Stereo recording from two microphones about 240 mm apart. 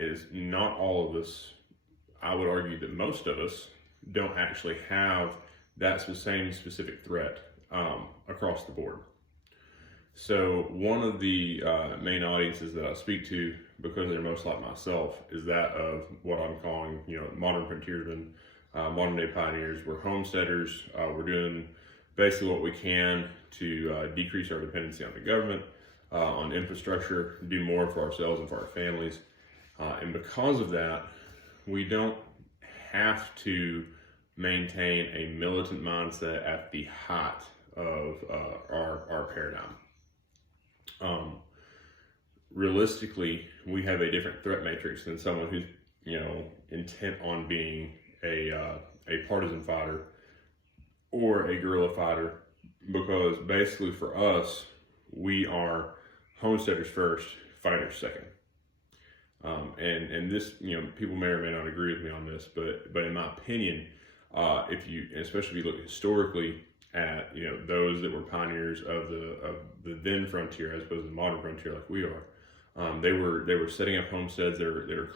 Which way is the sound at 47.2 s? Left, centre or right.
Right.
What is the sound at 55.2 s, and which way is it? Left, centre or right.
Speech, right.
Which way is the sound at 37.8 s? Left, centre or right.
Right.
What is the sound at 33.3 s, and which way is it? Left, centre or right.
Speech, centre.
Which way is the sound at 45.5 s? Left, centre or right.
Right.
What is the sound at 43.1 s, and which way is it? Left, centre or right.
Speech, right.